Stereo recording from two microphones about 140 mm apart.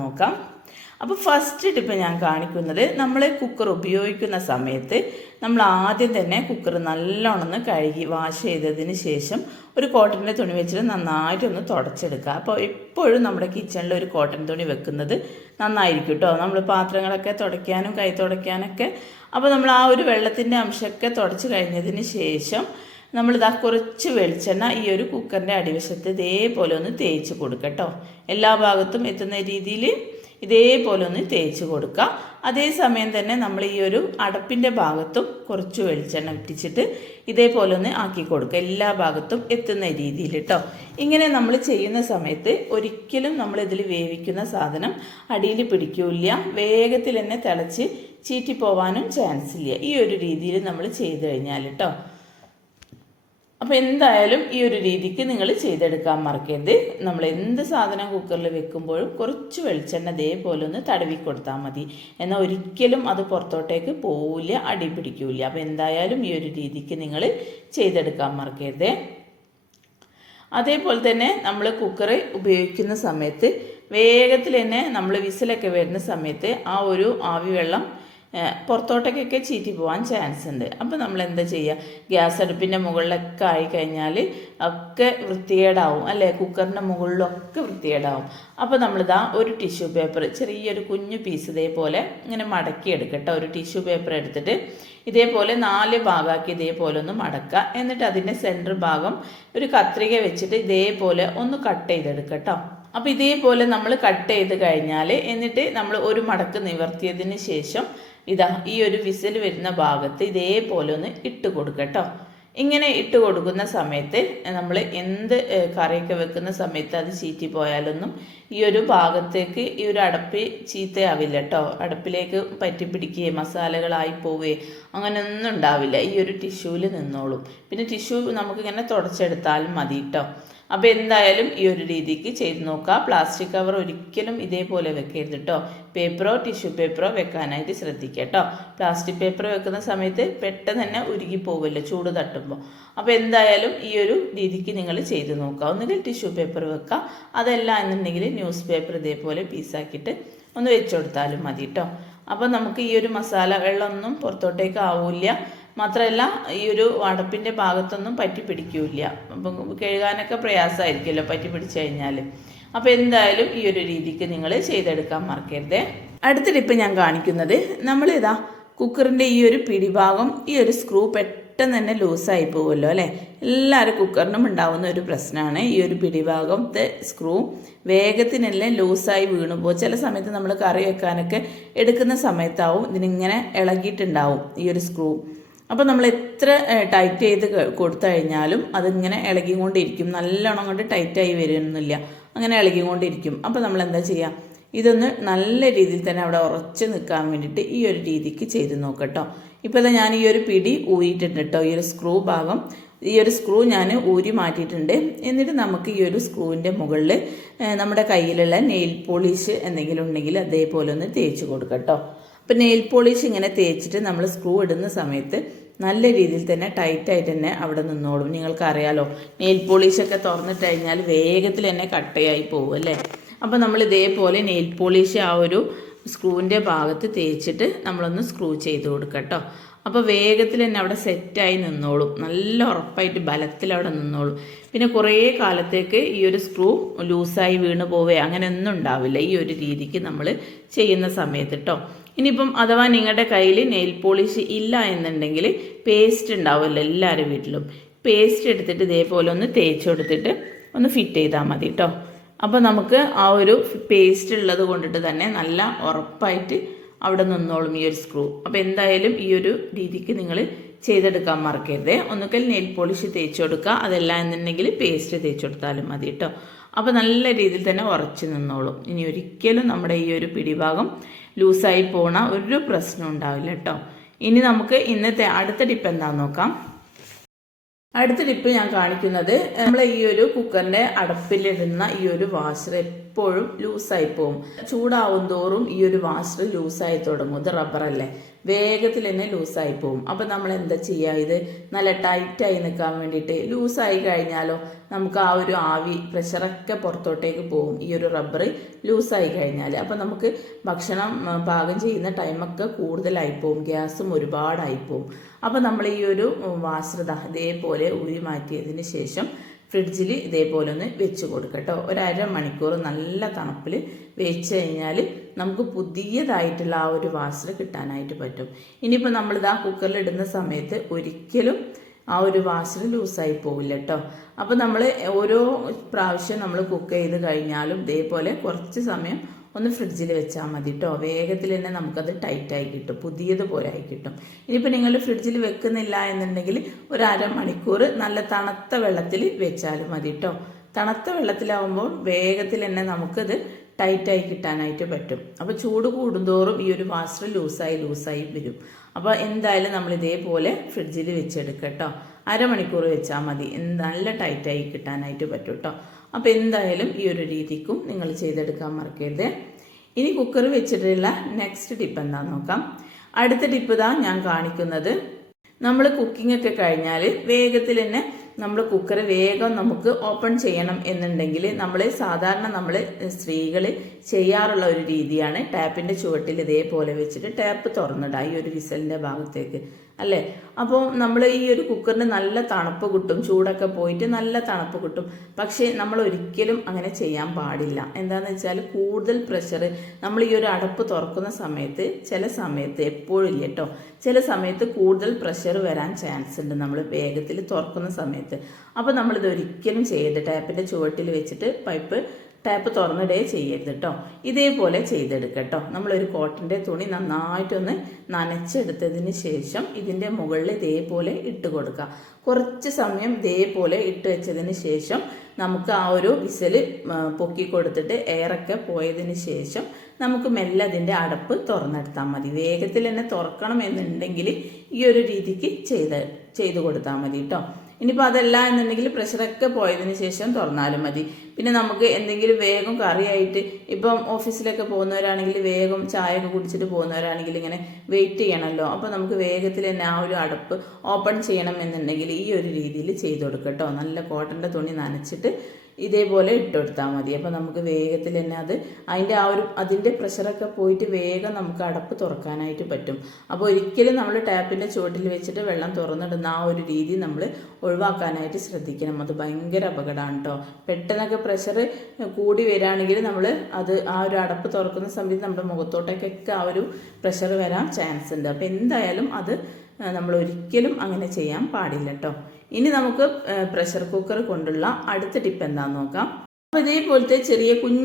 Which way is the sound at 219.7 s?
20° left (ahead or behind).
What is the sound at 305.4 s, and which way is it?
A woman's voice, 15° left (ahead or behind).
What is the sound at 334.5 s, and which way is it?
Speech, 20° left (ahead or behind).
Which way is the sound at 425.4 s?
20° left (ahead or behind).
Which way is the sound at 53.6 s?
10° left (ahead or behind).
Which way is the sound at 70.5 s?
5° left (ahead or behind).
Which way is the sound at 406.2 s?
20° left (ahead or behind).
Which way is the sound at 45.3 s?
10° left (ahead or behind).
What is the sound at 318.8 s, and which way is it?
A woman's voice, 20° left (ahead or behind).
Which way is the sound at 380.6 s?
15° left (ahead or behind).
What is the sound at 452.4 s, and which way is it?
Speech, 25° left (ahead or behind).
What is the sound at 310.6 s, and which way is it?
A woman's voice, 20° left (ahead or behind).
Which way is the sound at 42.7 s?
10° left (ahead or behind).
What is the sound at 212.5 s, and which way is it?
A woman's voice, 5° right (ahead or behind).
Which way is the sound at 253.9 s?
5° right (ahead or behind).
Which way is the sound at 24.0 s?
10° left (ahead or behind).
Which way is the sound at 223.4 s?
20° left (ahead or behind).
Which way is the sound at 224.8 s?
5° right (ahead or behind).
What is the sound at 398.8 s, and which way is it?
A woman's voice, 15° left (ahead or behind).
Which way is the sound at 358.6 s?
25° left (ahead or behind).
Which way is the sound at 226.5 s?
10° left (ahead or behind).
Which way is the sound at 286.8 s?
30° left (ahead or behind).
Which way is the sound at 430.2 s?
20° left (ahead or behind).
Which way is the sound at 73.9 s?
5° left (ahead or behind).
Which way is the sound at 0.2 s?
15° left (ahead or behind).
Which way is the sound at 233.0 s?
20° left (ahead or behind).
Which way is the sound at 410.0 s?
20° left (ahead or behind).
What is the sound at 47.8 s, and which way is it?
A woman's voice, 5° left (ahead or behind).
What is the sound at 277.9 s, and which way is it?
A woman's voice, 20° left (ahead or behind).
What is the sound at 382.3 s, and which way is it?
A woman's voice, 20° left (ahead or behind).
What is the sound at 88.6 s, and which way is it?
Speech, 5° left (ahead or behind).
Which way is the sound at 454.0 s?
25° left (ahead or behind).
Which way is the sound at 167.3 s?
Centre (ahead or behind).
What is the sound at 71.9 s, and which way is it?
A woman's voice, 10° left (ahead or behind).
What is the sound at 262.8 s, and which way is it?
A woman's voice, 15° left (ahead or behind).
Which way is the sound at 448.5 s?
25° left (ahead or behind).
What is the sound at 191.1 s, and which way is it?
A woman's voice, 10° right (ahead or behind).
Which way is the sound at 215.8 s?
15° right (ahead or behind).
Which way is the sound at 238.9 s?
Centre (ahead or behind).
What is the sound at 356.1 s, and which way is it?
Speech, 20° left (ahead or behind).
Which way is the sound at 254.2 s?
15° left (ahead or behind).